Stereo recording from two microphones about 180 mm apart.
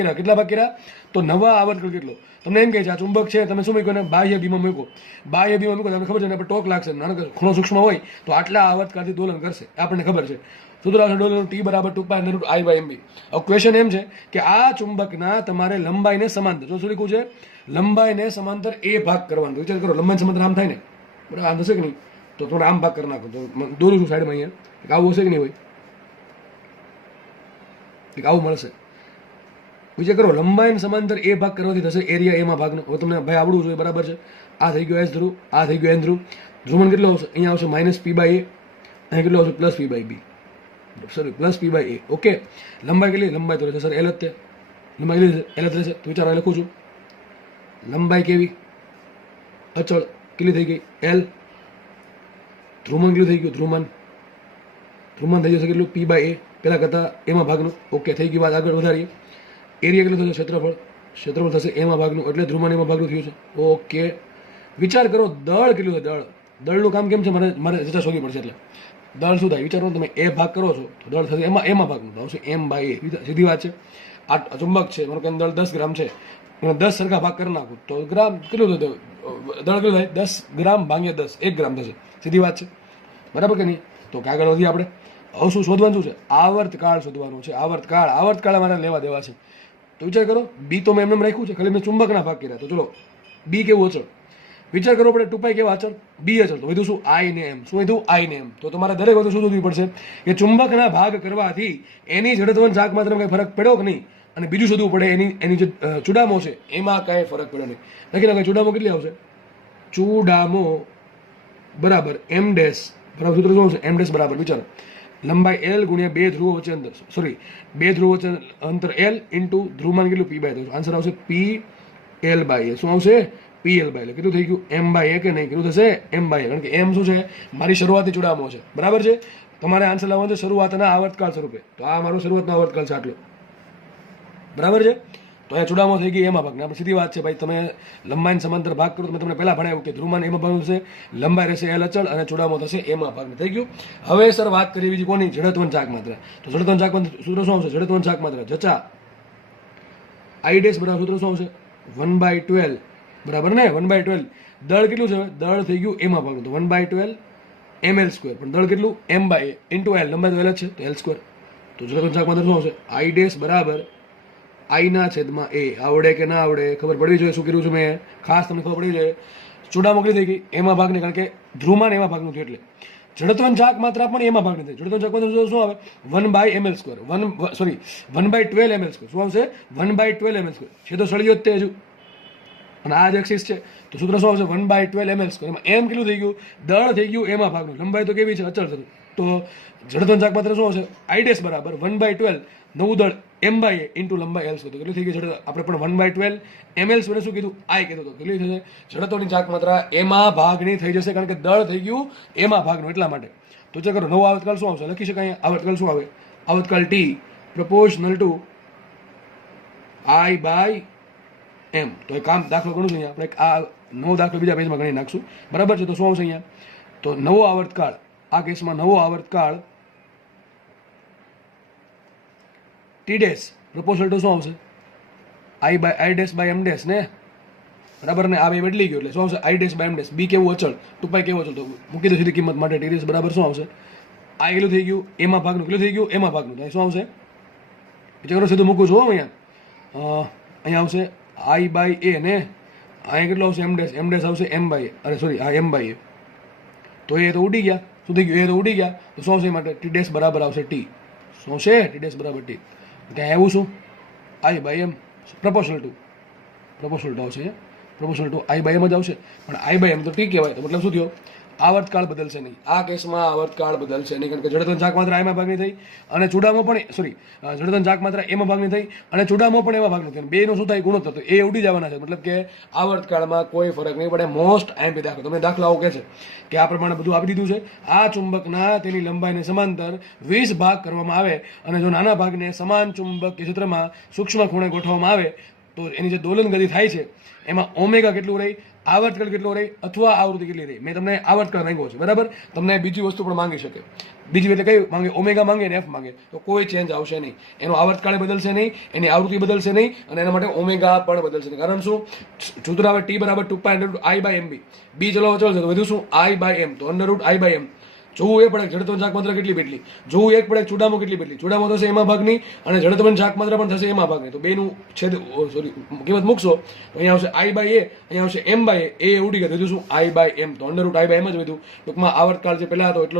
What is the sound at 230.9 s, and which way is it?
Speech, 35° left (ahead or behind).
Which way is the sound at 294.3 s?
40° left (ahead or behind).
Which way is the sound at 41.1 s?
65° left (ahead or behind).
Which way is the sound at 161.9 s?
60° left (ahead or behind).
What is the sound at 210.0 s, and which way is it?
Speech, 45° left (ahead or behind).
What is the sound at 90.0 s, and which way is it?
A man's voice, 55° left (ahead or behind).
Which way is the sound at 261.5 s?
50° left (ahead or behind).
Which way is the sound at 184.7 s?
45° left (ahead or behind).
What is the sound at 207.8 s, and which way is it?
Speech, 50° left (ahead or behind).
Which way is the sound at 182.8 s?
55° left (ahead or behind).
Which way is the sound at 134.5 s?
60° left (ahead or behind).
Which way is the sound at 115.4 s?
55° left (ahead or behind).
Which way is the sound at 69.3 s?
45° left (ahead or behind).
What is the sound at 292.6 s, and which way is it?
A man's voice, 35° left (ahead or behind).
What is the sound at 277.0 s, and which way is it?
A man's voice, 45° left (ahead or behind).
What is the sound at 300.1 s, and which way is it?
A man's voice, 25° left (ahead or behind).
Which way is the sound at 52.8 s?
60° left (ahead or behind).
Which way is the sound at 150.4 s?
50° left (ahead or behind).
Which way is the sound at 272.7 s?
30° left (ahead or behind).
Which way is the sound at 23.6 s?
60° left (ahead or behind).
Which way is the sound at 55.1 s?
60° left (ahead or behind).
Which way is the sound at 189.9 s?
50° left (ahead or behind).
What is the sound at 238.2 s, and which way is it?
Speech, 55° left (ahead or behind).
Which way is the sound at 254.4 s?
45° left (ahead or behind).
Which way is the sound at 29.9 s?
65° left (ahead or behind).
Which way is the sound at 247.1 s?
50° left (ahead or behind).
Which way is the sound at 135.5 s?
35° left (ahead or behind).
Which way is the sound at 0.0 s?
45° left (ahead or behind).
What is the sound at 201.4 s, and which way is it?
A man's voice, 30° left (ahead or behind).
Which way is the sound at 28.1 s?
70° left (ahead or behind).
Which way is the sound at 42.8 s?
55° left (ahead or behind).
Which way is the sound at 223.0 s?
50° left (ahead or behind).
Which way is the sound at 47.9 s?
60° left (ahead or behind).